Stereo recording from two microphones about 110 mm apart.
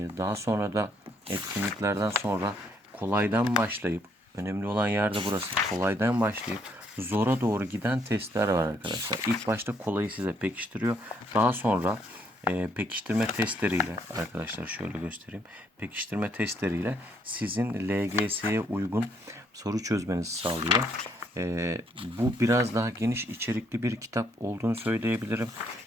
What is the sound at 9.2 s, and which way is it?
Speech, 20° right (ahead or behind).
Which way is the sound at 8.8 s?
45° right (ahead or behind).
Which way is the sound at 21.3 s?
25° right (ahead or behind).